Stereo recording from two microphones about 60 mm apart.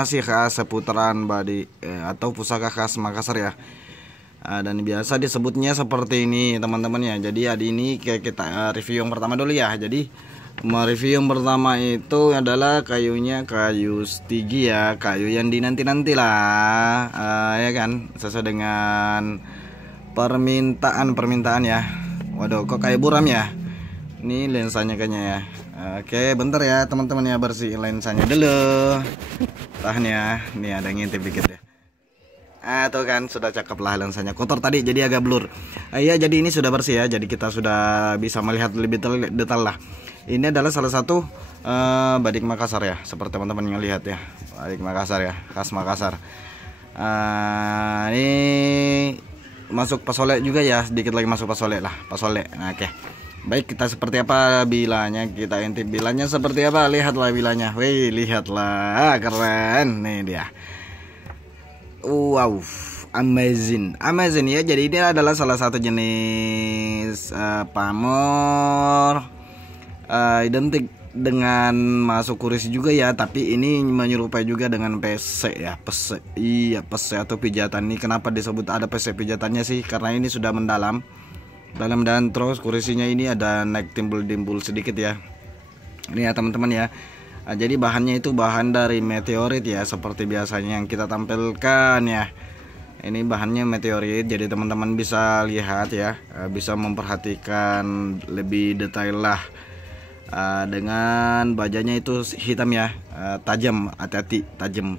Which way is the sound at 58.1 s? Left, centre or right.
Right.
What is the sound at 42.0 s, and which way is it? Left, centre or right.
Speech, centre.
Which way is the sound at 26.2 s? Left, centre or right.
Right.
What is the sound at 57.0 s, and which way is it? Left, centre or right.
Speech, right.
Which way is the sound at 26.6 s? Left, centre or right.
Right.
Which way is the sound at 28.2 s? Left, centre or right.
Centre.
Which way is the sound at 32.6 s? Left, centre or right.
Right.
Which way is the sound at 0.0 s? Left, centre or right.
Right.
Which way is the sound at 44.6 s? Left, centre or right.
Centre.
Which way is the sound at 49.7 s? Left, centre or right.
Right.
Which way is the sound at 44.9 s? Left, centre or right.
Right.